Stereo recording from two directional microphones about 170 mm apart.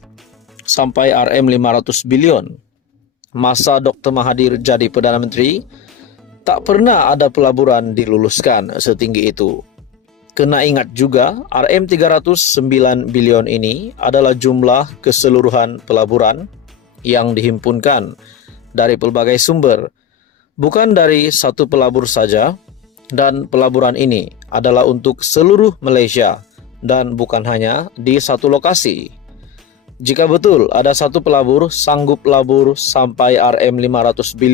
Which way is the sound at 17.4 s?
50° left (ahead or behind).